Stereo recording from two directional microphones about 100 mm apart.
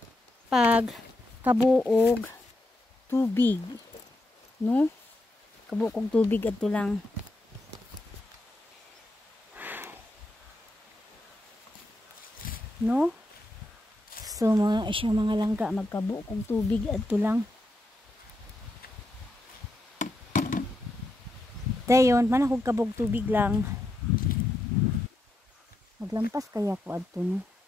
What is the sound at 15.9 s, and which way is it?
Speech, 30° left (ahead or behind).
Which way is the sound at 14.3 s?
35° right (ahead or behind).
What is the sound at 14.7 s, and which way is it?
Speech, 50° right (ahead or behind).